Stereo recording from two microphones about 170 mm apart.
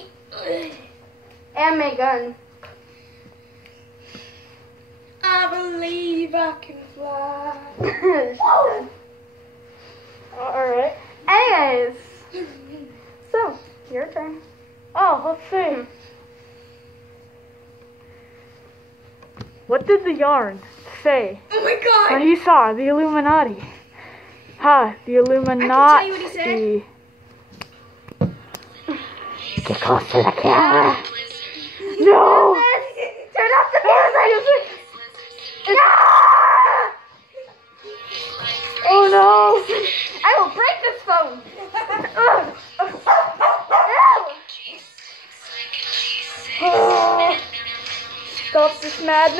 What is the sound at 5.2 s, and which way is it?
Child singing, 60° right (ahead or behind).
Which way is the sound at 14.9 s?
5° left (ahead or behind).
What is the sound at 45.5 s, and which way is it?
Music, 60° right (ahead or behind).